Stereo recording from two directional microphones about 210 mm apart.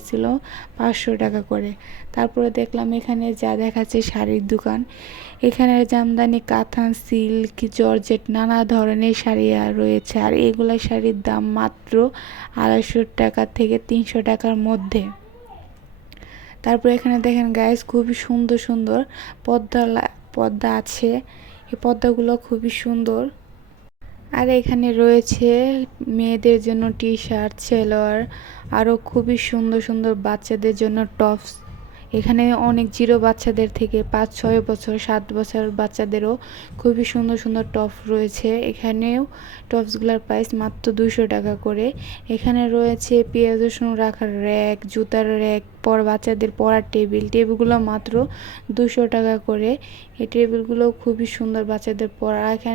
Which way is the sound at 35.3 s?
35° right (ahead or behind).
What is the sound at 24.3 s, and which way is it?
Speech, 40° right (ahead or behind).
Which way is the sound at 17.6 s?
35° right (ahead or behind).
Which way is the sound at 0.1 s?
35° right (ahead or behind).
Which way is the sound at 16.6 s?
40° right (ahead or behind).